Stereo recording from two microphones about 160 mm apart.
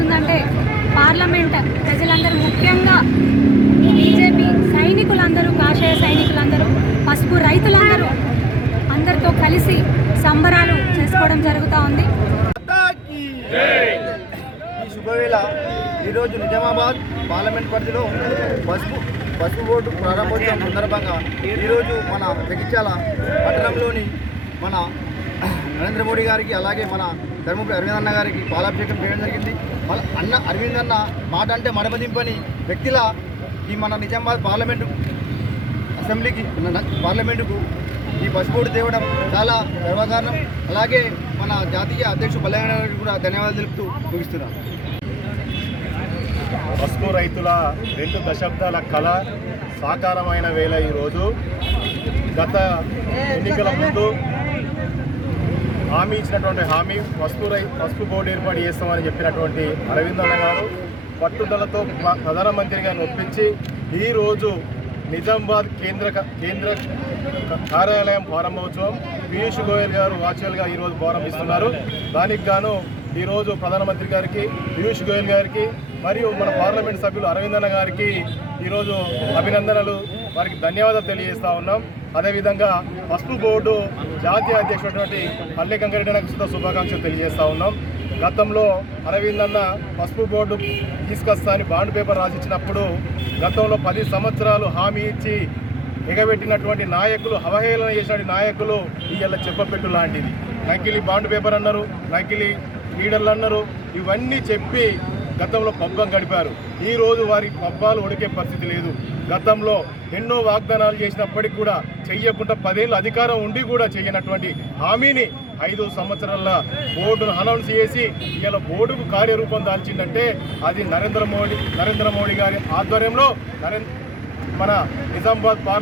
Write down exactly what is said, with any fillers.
అంటే పార్లమెంట్ ప్రజలందరూ ముఖ్యంగా బీజేపీ సైనికులందరూ కాషాయ సైనికులందరూ పసుపు రైతులందరూ అందరితో కలిసి సంబరాలు చేసుకోవడం జరుగుతూ ఉంది. ఈ శుభవేళ ఈరోజు నిజామాబాద్ పార్లమెంట్ పరిధిలో పసుపు పసుపు బోర్డు ప్రారంభోత్సవం సందర్భంగా ఈరోజు మన జగిత్యాల పట్టణంలోని మన నరేంద్ర మోడీ గారికి అలాగే మన ధర్మపురి అరవింద్ అన్న గారికి పాలాభిషేకం చేయడం జరిగింది. మళ్ళీ అన్న అరవింద్ అన్న మాట అంటే మడమదింపని వ్యక్తిలా ఈ మన నిజామాబాద్ పార్లమెంటు అసెంబ్లీకి పార్లమెంటుకు ఈ పసుపు బోర్డు తేవడం చాలా గర్వకారణం. అలాగే మన జాతీయ అధ్యక్షుడు బల్లయ్య గారికి కూడా ధన్యవాదాలు తెలుపుతూ ముగిస్తున్నాను. పసుపు రైతుల రెండు దశాబ్దాల కళ సాకారమైన వేళ ఈరోజు గత ఎన్నికల ముందు హామీ ఇచ్చినటువంటి హామీ పసుపు రై పసుపు బోర్డు ఏర్పాటు చేస్తామని చెప్పినటువంటి అరవింద్ అన్న గారు పట్టుదలతో ప్రధానమంత్రి గారిని ఒప్పించి ఈరోజు నిజామాబాద్ కేంద్ర కేంద్ర కార్యాలయం ప్రారంభోత్సవం పీయూష్ గోయల్ గారు వర్చువల్గా ఈరోజు ప్రారంభిస్తున్నారు. దానికి గాను ఈరోజు ప్రధానమంత్రి గారికి, పీయూష్ గోయల్ గారికి మరియు మన పార్లమెంట్ సభ్యులు అరవింద్ అన్న గారికి ఈరోజు అభినందనలు, వారికి ధన్యవాదాలు తెలియజేస్తూ ఉన్నాం. అదేవిధంగా పసుపు బోర్డు జాతీయ అధ్యక్షుడైనటువంటి పల్లె గంగారెడ్డి సుధా శుభాకాంక్షలు తెలియజేస్తూ ఉన్నాం. గతంలో అరవింద్ అన్న పసుపు బోర్డు తీసుకొస్తా అని బాండ్ పేపర్ రాసిచ్చినప్పుడు గతంలో పది సంవత్సరాలు హామీ ఇచ్చి ఎగబెట్టినటువంటి నాయకులు, అవహేళన చేసిన నాయకులు ఇవాళ చెప్పపెట్టు లాంటిది. నకిలీ బాండ్ పేపర్ అన్నారు, నకిలీ లీడర్లు అన్నారు, ఇవన్నీ చెప్పి గతంలో పబ్బం గడిపారు. ఈరోజు వారి పబ్బాలు ఉడికే పరిస్థితి లేదు. గతంలో ఎన్నో వాగ్దానాలు చేసినప్పటికీ కూడా చెయ్యకుండా పదేళ్ళు అధికారం ఉండి కూడా చెయ్యనటువంటి హామీని ఐదు సంవత్సరాల బోర్డును అనౌన్స్ చేసి ఇలా బోర్డుకు కార్యరూపం దాల్చిందంటే అది నరేంద్ర మోడీ నరేంద్ర మోడీ గారి ఆధ్వర్యంలో నరేంద్ర మన నిజామాబాద్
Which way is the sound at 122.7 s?
25° left (ahead or behind).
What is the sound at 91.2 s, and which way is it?
Speech, 30° left (ahead or behind).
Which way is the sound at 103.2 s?
20° left (ahead or behind).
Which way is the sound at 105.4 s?
25° left (ahead or behind).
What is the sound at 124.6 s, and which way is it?
Speech, 20° left (ahead or behind).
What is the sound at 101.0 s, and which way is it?
Speech, 25° left (ahead or behind).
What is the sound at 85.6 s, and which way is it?
Speech, 30° left (ahead or behind).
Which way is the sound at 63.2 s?
25° left (ahead or behind).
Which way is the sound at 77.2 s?
30° left (ahead or behind).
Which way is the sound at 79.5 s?
25° left (ahead or behind).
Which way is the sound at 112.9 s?
25° left (ahead or behind).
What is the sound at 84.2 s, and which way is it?
Speech, 25° left (ahead or behind).